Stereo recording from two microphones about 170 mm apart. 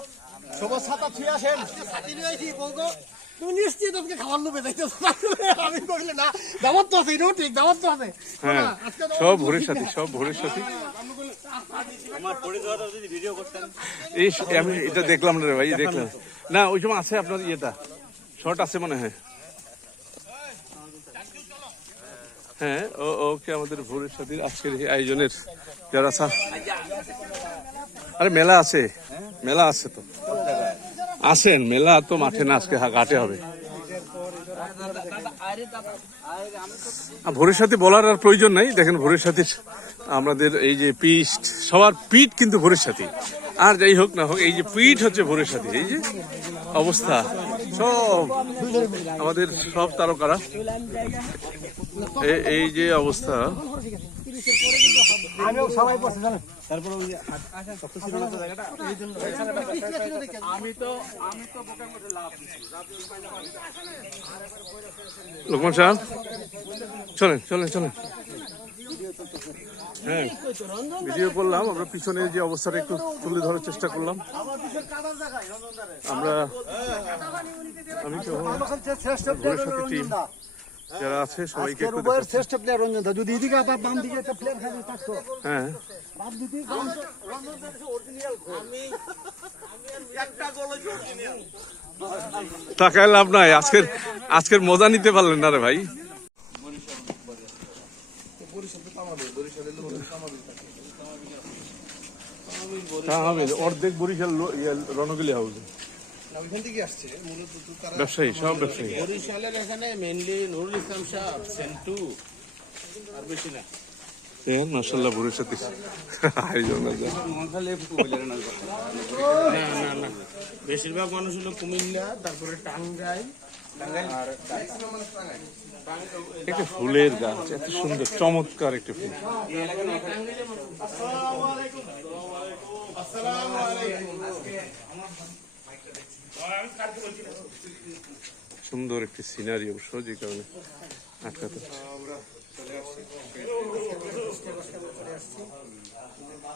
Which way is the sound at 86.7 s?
20° right (ahead or behind).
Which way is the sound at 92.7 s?
Centre (ahead or behind).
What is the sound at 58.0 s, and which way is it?
Speech, 25° left (ahead or behind).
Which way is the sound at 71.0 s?
20° right (ahead or behind).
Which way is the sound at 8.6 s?
75° right (ahead or behind).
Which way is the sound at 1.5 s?
5° right (ahead or behind).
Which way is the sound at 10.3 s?
35° right (ahead or behind).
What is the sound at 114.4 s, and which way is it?
Speech, 45° right (ahead or behind).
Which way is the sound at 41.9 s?
25° right (ahead or behind).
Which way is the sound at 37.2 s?
20° right (ahead or behind).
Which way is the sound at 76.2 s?
20° right (ahead or behind).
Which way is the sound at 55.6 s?
25° left (ahead or behind).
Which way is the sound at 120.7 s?
50° right (ahead or behind).